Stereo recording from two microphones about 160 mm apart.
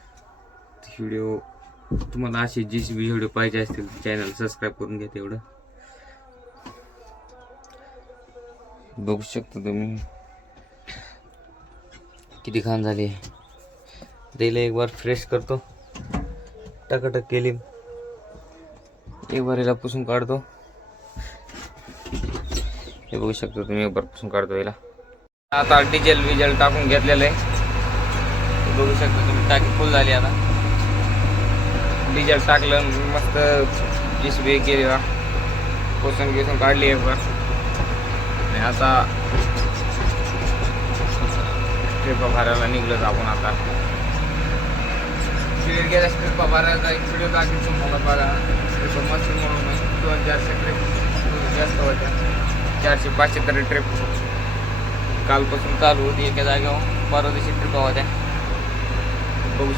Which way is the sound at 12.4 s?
Centre (ahead or behind).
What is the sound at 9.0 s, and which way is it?
Speech, centre (ahead or behind).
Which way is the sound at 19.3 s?
10° right (ahead or behind).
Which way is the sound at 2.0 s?
Centre (ahead or behind).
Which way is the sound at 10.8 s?
10° left (ahead or behind).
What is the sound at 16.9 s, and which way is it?
Speech, 20° right (ahead or behind).